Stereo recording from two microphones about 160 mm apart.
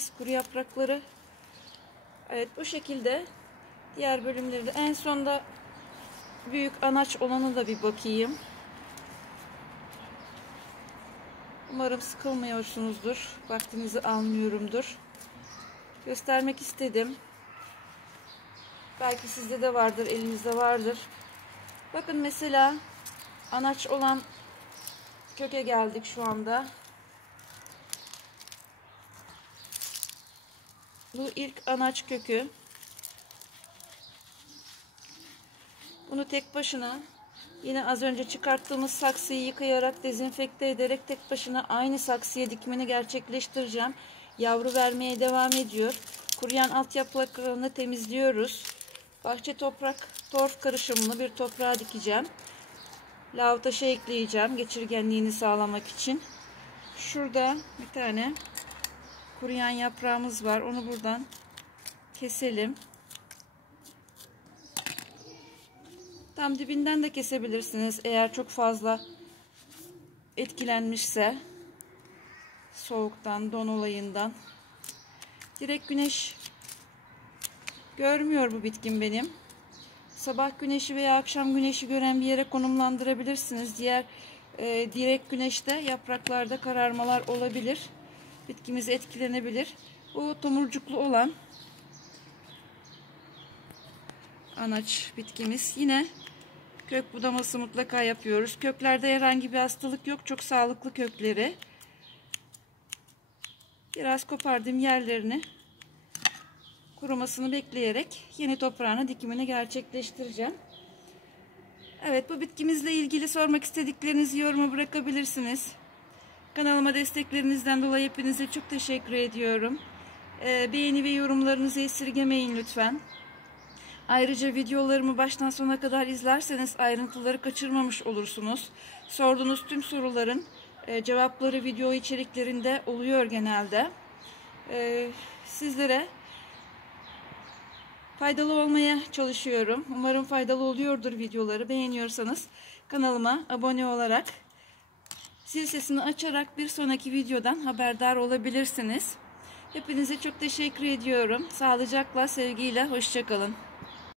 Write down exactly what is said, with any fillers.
Kuru yaprakları. Evet, bu şekilde diğer bölümleri de en sonda büyük anaç olanı da bir bakayım. Umarım sıkılmıyorsunuzdur. Vaktinizi almıyorumdur. Göstermek istedim. Belki sizde de vardır, elinizde vardır. Bakın mesela anaç olan köke geldik şu anda. Bu ilk anaç kökü. Bunu tek başına yine az önce çıkarttığımız saksıyı yıkayarak, dezenfekte ederek tek başına aynı saksıya dikmeni gerçekleştireceğim. Yavru vermeye devam ediyor. Kuruyan alt yapraklarını temizliyoruz. Bahçe toprak, torf karışımını bir toprağa dikeceğim. Lav taşı ekleyeceğim geçirgenliğini sağlamak için. Şurada bir tane kuruyan yaprağımız var. Onu buradan keselim. Tam dibinden de kesebilirsiniz eğer çok fazla etkilenmişse soğuktan, don olayından. Direkt güneş görmüyor bu bitkim benim. Sabah güneşi veya akşam güneşi gören bir yere konumlandırabilirsiniz. Diğer e, direkt güneşte yapraklarda kararmalar olabilir. Bitkimiz etkilenebilir. Bu tomurcuklu olan anaç bitkimiz. Yine kök budaması mutlaka yapıyoruz. Köklerde herhangi bir hastalık yok. Çok sağlıklı kökleri. Biraz kopardığım yerlerini kurumasını bekleyerek yeni toprağına dikimini gerçekleştireceğim. Evet, bu bitkimizle ilgili sormak istediklerinizi yoruma bırakabilirsiniz. Kanalıma desteklerinizden dolayı hepinize çok teşekkür ediyorum. Ee, beğeni ve yorumlarınızı esirgemeyin lütfen. Ayrıca videolarımı baştan sona kadar izlerseniz ayrıntıları kaçırmamış olursunuz. Sorduğunuz tüm soruların e, cevapları video içeriklerinde oluyor genelde. E, sizlere faydalı olmaya çalışıyorum. Umarım faydalı oluyordur videoları. Beğeniyorsanız kanalıma abone olarak, zil sesini açarak bir sonraki videodan haberdar olabilirsiniz. Hepinize çok teşekkür ediyorum. Sağlıcakla, sevgiyle, hoşça kalın.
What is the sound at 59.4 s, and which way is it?
Speech, 45° left (ahead or behind).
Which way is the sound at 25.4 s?
35° left (ahead or behind).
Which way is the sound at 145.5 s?
45° left (ahead or behind).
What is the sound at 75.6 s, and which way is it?
Speech, 45° left (ahead or behind).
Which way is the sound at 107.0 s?
40° left (ahead or behind).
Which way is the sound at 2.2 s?
40° left (ahead or behind).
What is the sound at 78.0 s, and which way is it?
Speech, 40° left (ahead or behind).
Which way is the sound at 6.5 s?
40° left (ahead or behind).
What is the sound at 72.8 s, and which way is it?
Speech, 40° left (ahead or behind).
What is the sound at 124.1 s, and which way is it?
Speech, 45° left (ahead or behind).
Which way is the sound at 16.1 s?
40° left (ahead or behind).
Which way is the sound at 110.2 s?
35° left (ahead or behind).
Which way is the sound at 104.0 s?
45° left (ahead or behind).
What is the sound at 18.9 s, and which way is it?
Speech, 35° left (ahead or behind).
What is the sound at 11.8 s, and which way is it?
Speech, 40° left (ahead or behind).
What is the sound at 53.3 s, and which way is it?
Speech, 40° left (ahead or behind).